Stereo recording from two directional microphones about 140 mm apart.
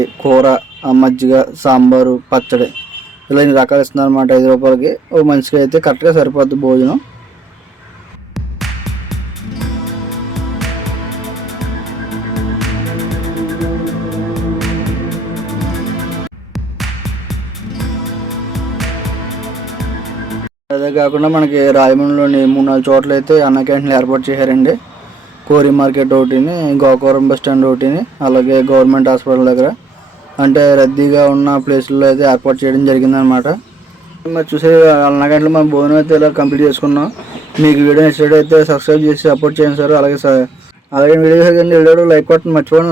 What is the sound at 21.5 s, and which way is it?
A man's voice, 20° right (ahead or behind).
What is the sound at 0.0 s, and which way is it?
Speech, 25° right (ahead or behind).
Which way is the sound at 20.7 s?
25° right (ahead or behind).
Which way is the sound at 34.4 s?
20° right (ahead or behind).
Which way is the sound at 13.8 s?
Centre (ahead or behind).